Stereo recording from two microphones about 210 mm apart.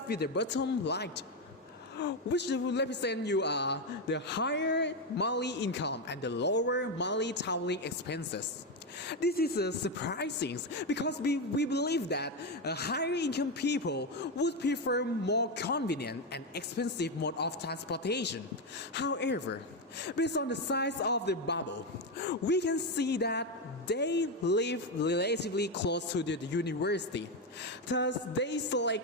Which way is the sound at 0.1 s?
55° left (ahead or behind).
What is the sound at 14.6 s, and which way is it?
A man's voice, 55° left (ahead or behind).